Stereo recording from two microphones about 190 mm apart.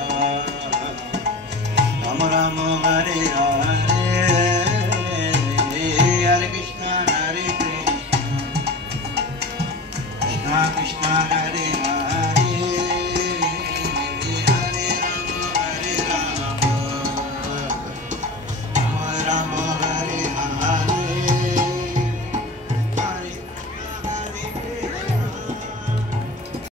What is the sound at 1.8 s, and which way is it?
Music, 65° right (ahead or behind).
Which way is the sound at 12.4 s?
65° right (ahead or behind).